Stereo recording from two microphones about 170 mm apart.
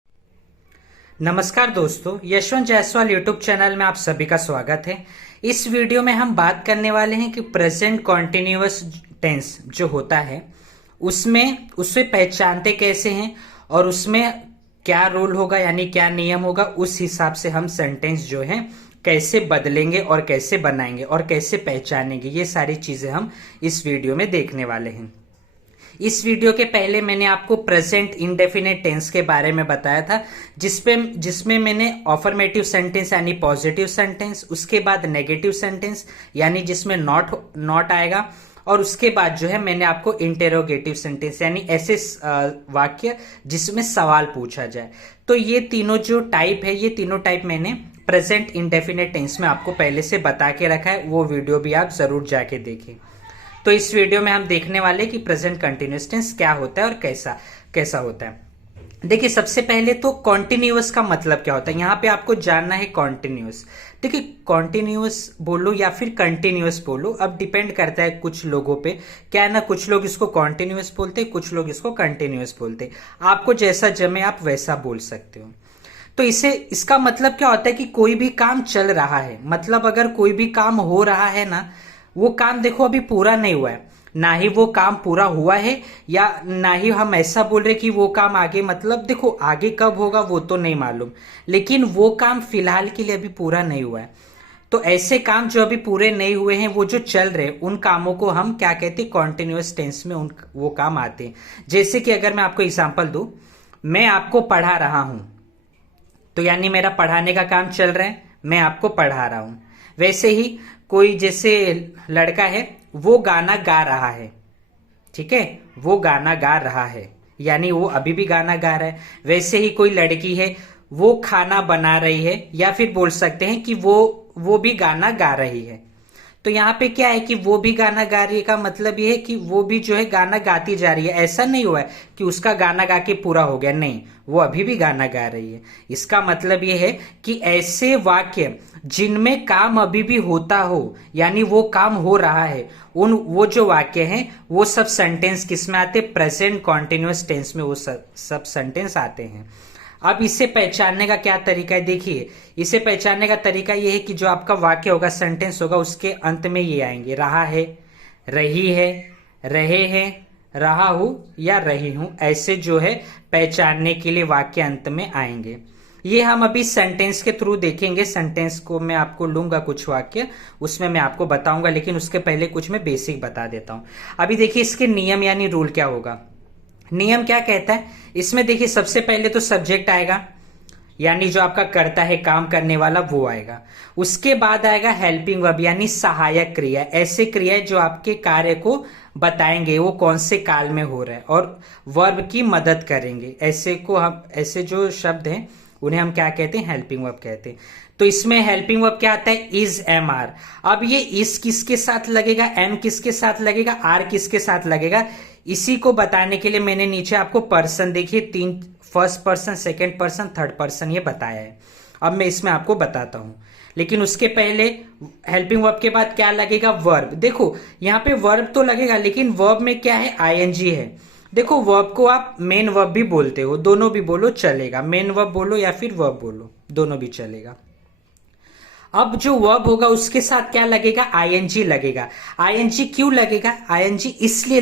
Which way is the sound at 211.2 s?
20° right (ahead or behind).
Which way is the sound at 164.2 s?
20° right (ahead or behind).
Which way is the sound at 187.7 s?
25° right (ahead or behind).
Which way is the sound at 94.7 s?
25° right (ahead or behind).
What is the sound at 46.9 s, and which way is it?
A woman's voice, 25° right (ahead or behind).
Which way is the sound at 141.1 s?
20° right (ahead or behind).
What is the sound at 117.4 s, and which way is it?
A woman's voice, 25° right (ahead or behind).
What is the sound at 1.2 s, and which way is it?
Speech, 20° right (ahead or behind).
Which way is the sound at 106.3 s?
25° right (ahead or behind).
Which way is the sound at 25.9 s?
25° right (ahead or behind).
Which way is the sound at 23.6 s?
25° right (ahead or behind).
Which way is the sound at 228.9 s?
30° right (ahead or behind).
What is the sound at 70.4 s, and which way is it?
Speech, 25° right (ahead or behind).